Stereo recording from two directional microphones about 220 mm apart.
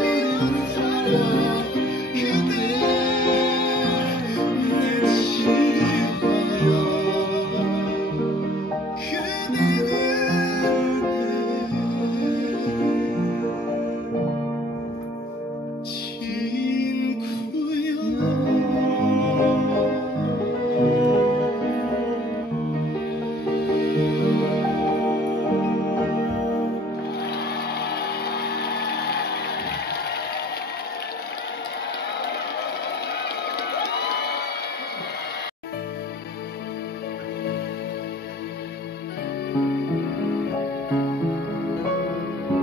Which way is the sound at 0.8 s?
45° left (ahead or behind).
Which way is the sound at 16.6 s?
45° left (ahead or behind).